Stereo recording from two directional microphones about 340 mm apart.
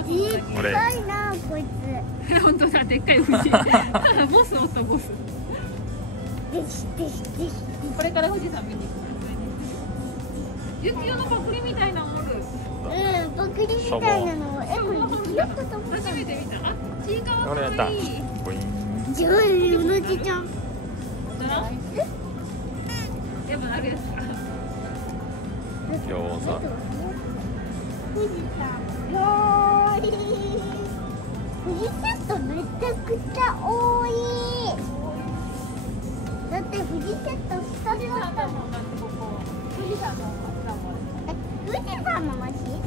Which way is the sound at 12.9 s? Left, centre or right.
Centre.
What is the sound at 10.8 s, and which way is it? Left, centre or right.
Speech, left.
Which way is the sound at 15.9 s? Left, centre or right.
Left.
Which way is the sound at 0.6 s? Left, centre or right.
Centre.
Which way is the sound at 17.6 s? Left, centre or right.
Centre.